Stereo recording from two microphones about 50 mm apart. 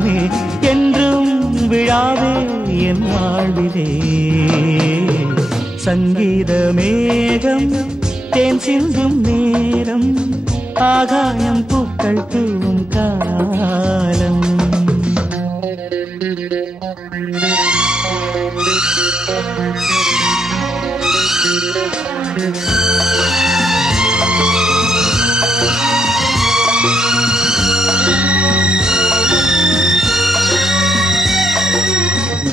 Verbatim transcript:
என்றும் விழாவே என் வாழ்விலே சங்கீத மேகம் தேன் சிந்தும் நேரம் ஆகாயம் பூக்கள் தூவும் காலம்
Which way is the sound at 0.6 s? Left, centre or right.
Centre.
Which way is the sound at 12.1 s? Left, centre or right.
Right.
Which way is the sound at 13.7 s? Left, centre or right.
Right.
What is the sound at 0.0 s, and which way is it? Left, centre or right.
Music, right.